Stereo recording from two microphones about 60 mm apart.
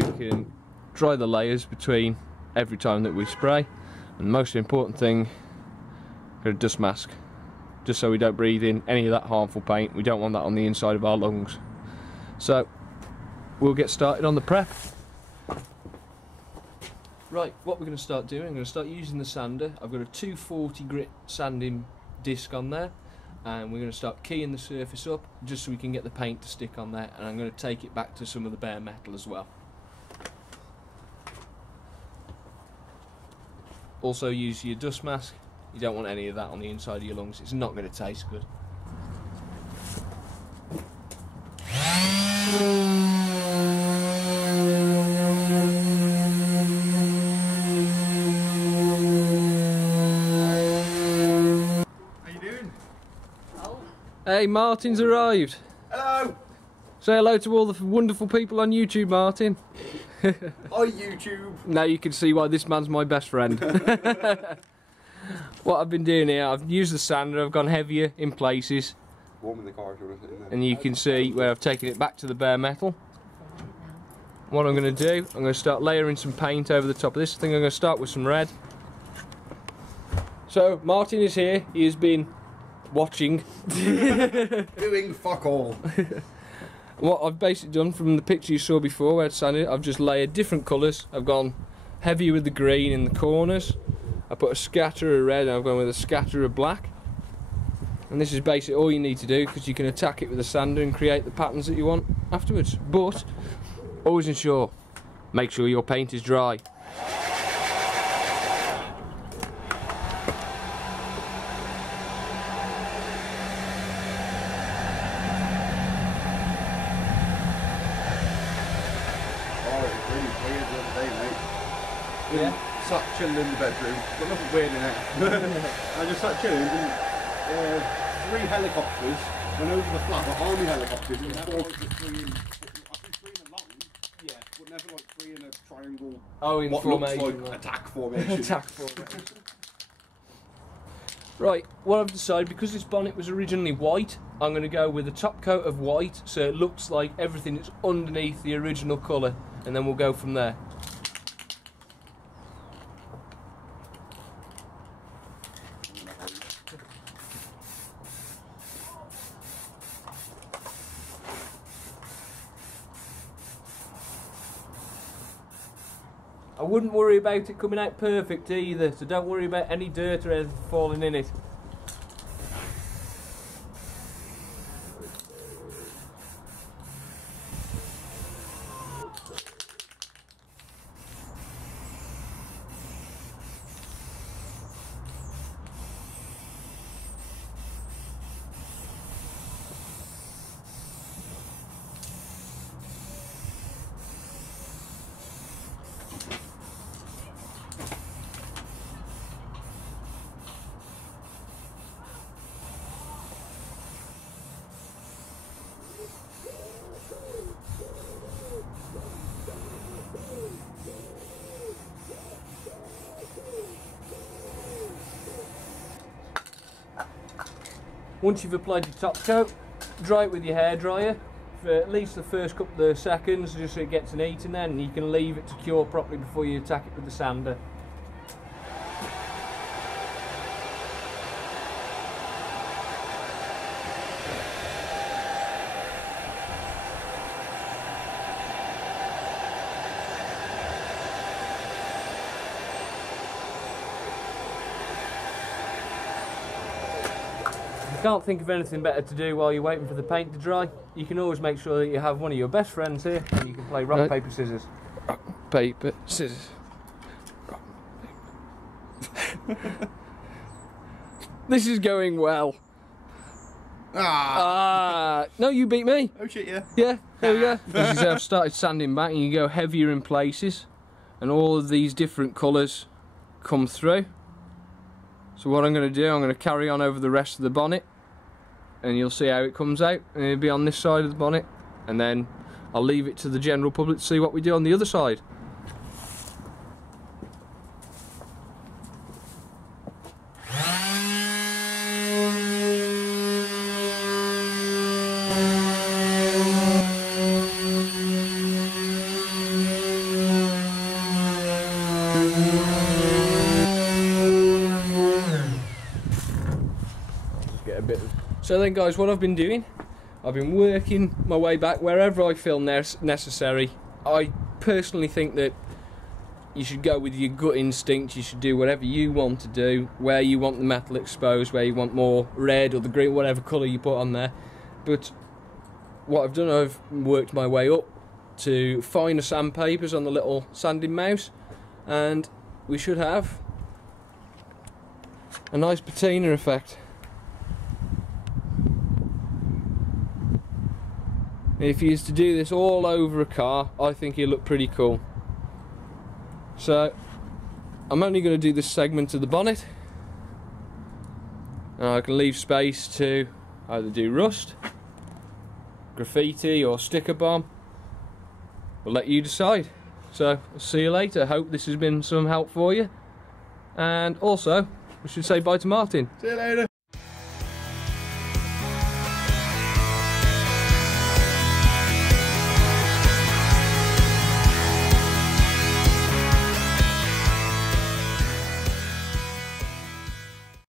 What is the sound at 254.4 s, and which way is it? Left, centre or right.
Speech, centre.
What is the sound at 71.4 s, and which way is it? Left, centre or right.
Speech, centre.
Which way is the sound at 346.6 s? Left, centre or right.
Centre.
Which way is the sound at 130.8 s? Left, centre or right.
Left.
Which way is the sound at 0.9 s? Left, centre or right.
Centre.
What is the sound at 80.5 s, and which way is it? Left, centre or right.
Speech, centre.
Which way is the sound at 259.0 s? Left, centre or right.
Centre.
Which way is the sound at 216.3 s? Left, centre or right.
Centre.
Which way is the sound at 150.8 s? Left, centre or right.
Left.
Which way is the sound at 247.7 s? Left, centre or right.
Centre.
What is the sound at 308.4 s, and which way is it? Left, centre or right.
Speech, centre.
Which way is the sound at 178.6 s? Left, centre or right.
Centre.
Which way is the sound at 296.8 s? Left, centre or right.
Centre.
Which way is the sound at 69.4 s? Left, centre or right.
Centre.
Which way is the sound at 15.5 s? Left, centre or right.
Left.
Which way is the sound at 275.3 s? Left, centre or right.
Centre.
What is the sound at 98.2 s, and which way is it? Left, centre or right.
Speech, centre.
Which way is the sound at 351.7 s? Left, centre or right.
Centre.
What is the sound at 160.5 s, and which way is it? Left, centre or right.
Vehicle, right.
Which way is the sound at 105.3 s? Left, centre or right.
Centre.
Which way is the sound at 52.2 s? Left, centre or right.
Centre.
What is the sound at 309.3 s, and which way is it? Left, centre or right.
Speech, centre.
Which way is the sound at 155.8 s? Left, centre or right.
Left.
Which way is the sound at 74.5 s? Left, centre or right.
Centre.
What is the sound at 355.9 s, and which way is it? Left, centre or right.
Speech, right.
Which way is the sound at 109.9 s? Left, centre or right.
Centre.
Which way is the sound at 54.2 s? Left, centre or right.
Centre.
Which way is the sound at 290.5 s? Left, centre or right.
Left.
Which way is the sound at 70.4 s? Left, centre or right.
Centre.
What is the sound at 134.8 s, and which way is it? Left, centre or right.
Speech, left.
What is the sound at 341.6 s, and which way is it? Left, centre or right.
Speech, centre.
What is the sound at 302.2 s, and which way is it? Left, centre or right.
Vehicle, centre.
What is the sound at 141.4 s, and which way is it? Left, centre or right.
Speech, centre.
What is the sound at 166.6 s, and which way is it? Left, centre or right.
Speech, centre.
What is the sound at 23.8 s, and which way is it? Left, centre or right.
Speech, centre.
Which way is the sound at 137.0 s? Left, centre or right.
Centre.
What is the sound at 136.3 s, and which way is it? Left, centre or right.
Speech, left.